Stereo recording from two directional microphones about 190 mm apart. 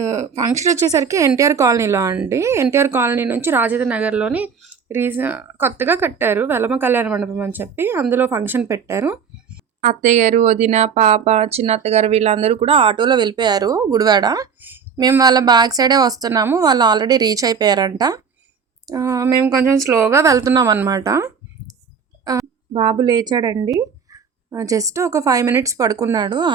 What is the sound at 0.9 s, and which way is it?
A woman's voice, 15° right (ahead or behind).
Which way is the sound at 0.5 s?
35° right (ahead or behind).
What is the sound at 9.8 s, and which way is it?
Speech, 40° right (ahead or behind).